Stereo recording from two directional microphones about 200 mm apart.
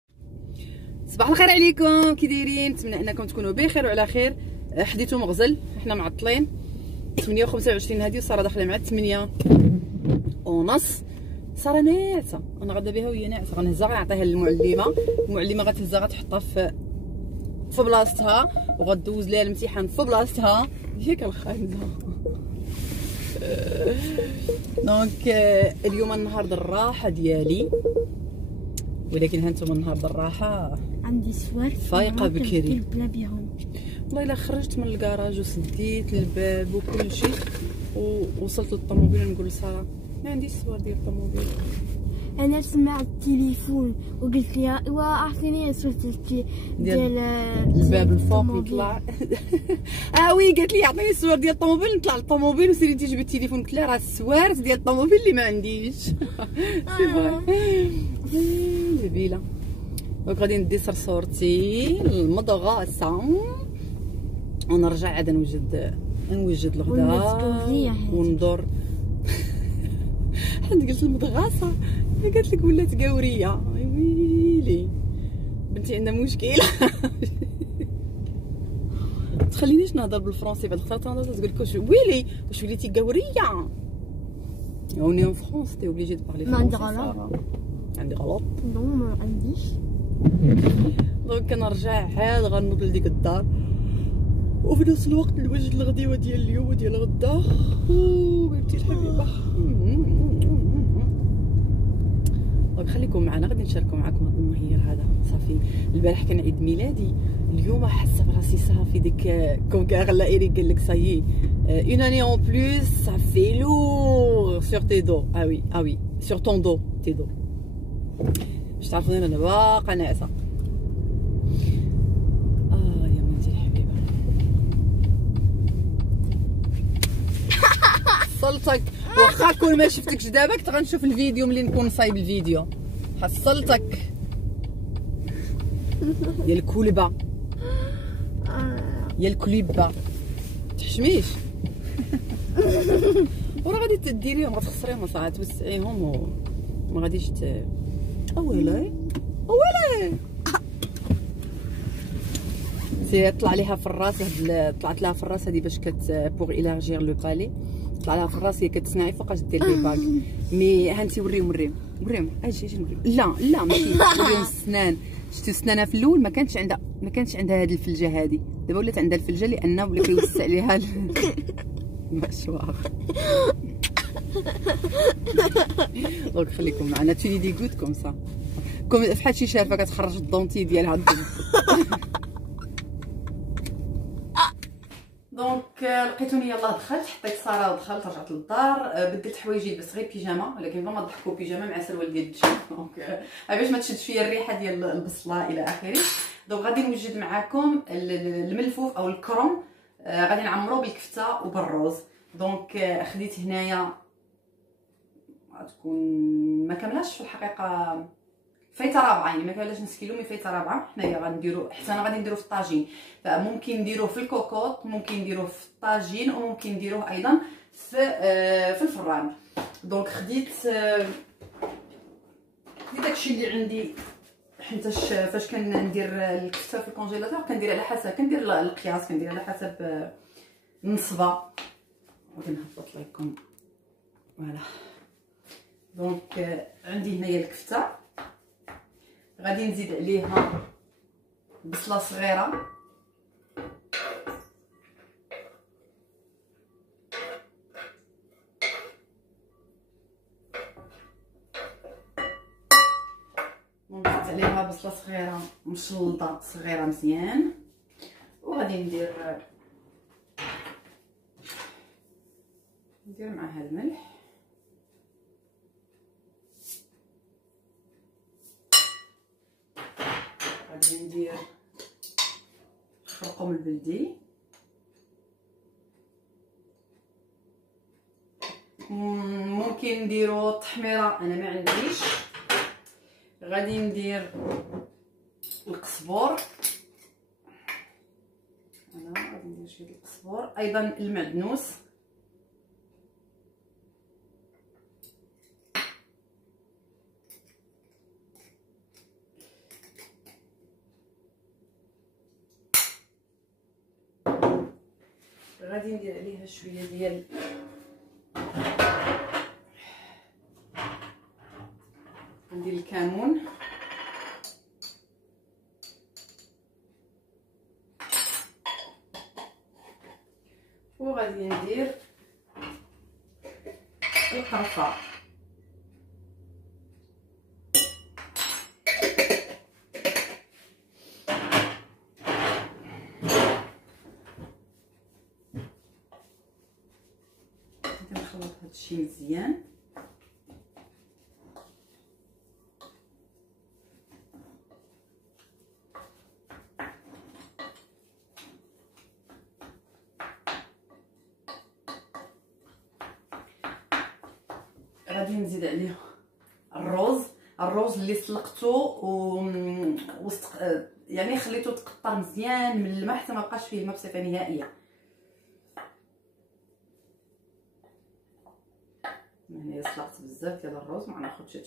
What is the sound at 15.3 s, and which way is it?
Speech, 30° right (ahead or behind).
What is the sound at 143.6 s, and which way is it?
Speech, 25° right (ahead or behind).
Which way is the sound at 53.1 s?
25° right (ahead or behind).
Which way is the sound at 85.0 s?
20° right (ahead or behind).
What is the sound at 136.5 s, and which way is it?
Speech, 25° right (ahead or behind).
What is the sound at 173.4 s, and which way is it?
Cough, centre (ahead or behind).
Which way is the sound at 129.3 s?
20° right (ahead or behind).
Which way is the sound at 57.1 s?
25° right (ahead or behind).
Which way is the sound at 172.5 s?
10° right (ahead or behind).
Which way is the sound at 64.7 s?
20° right (ahead or behind).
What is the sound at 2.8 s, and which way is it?
Speech, 20° right (ahead or behind).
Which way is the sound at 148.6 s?
15° right (ahead or behind).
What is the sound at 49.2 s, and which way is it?
Speech, 20° right (ahead or behind).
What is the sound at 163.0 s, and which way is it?
Speech, 15° right (ahead or behind).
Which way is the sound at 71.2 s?
20° right (ahead or behind).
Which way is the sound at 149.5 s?
20° right (ahead or behind).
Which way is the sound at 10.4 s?
20° right (ahead or behind).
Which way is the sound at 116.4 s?
25° right (ahead or behind).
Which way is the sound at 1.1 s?
20° right (ahead or behind).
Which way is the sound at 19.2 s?
20° right (ahead or behind).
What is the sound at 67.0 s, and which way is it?
Speech, 20° right (ahead or behind).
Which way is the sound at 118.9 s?
30° right (ahead or behind).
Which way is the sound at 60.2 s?
20° right (ahead or behind).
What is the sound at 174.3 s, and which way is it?
Speech, 10° left (ahead or behind).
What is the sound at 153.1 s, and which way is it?
Speech, 20° right (ahead or behind).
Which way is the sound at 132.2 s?
25° right (ahead or behind).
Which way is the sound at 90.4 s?
55° right (ahead or behind).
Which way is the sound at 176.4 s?
15° right (ahead or behind).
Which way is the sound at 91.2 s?
20° right (ahead or behind).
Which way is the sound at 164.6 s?
15° right (ahead or behind).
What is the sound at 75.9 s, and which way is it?
Speech, 20° right (ahead or behind).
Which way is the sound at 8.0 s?
20° right (ahead or behind).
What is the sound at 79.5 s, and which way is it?
Speech, 25° right (ahead or behind).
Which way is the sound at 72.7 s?
25° right (ahead or behind).